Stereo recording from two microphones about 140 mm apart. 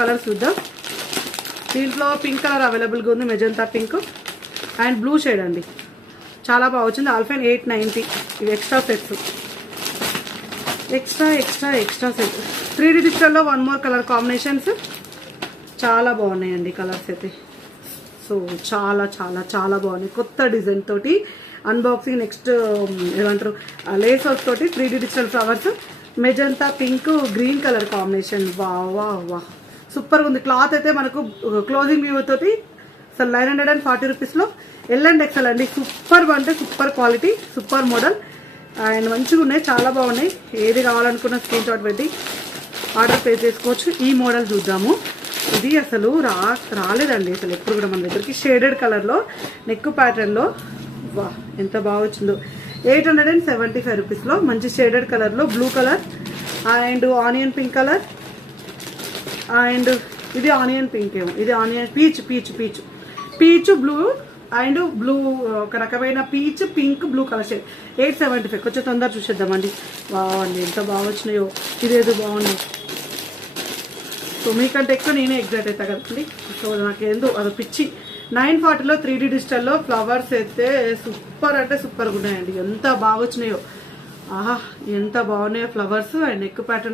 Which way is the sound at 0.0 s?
Centre (ahead or behind).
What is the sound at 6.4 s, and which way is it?
A woman's voice, 5° left (ahead or behind).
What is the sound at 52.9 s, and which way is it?
A woman's voice, 20° left (ahead or behind).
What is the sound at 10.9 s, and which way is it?
Speech, 20° left (ahead or behind).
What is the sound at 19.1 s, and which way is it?
Speech, 20° left (ahead or behind).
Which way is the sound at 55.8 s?
10° left (ahead or behind).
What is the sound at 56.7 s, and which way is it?
A woman's voice, 25° left (ahead or behind).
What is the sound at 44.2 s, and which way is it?
Speech, centre (ahead or behind).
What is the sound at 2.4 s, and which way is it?
Speech, centre (ahead or behind).